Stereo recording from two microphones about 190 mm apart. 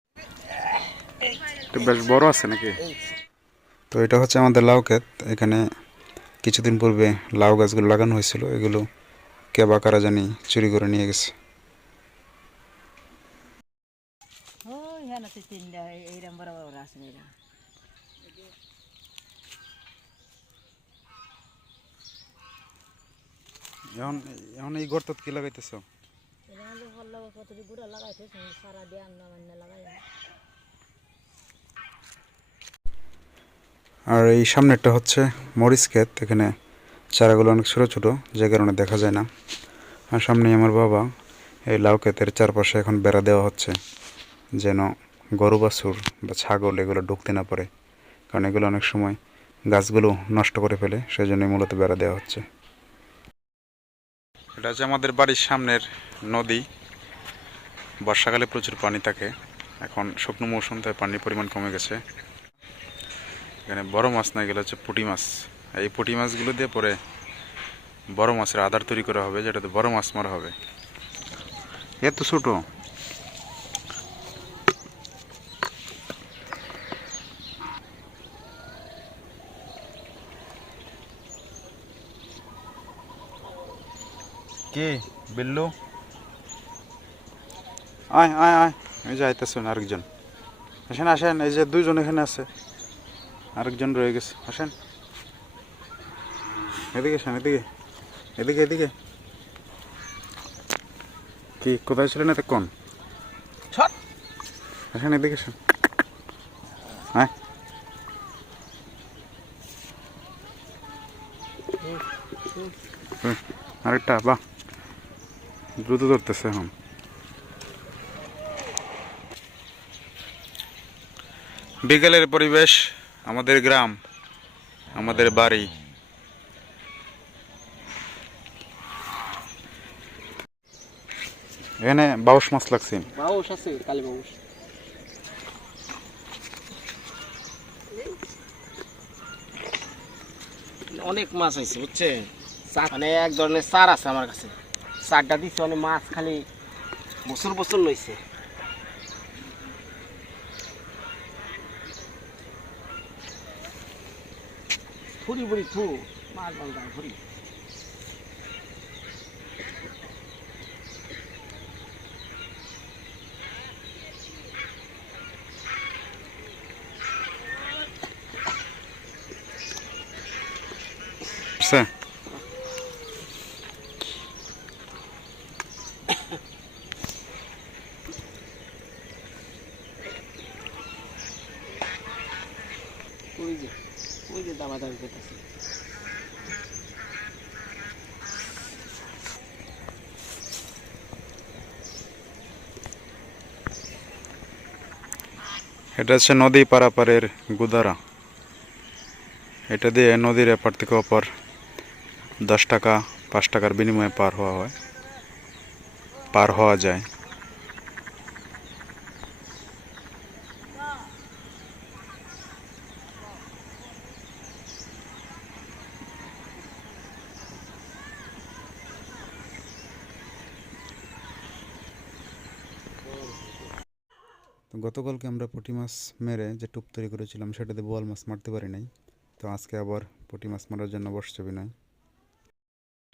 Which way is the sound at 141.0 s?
25° right (ahead or behind).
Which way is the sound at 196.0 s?
Centre (ahead or behind).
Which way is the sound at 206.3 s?
5° right (ahead or behind).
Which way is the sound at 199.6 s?
5° right (ahead or behind).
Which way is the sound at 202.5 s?
Centre (ahead or behind).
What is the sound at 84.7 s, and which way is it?
Speech, 5° right (ahead or behind).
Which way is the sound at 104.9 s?
15° right (ahead or behind).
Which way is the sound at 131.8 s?
10° right (ahead or behind).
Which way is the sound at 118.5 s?
40° right (ahead or behind).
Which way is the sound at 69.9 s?
10° left (ahead or behind).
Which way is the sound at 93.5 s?
5° left (ahead or behind).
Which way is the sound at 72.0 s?
5° right (ahead or behind).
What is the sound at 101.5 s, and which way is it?
Speech, 20° right (ahead or behind).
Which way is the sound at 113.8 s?
10° right (ahead or behind).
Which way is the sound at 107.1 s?
15° right (ahead or behind).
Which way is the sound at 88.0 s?
Centre (ahead or behind).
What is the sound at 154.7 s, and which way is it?
Vehicle, 15° left (ahead or behind).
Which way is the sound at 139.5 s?
45° right (ahead or behind).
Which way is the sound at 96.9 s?
10° left (ahead or behind).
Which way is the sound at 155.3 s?
20° left (ahead or behind).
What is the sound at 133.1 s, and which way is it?
Speech, 30° left (ahead or behind).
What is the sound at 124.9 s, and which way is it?
A man's voice, centre (ahead or behind).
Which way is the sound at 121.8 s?
Centre (ahead or behind).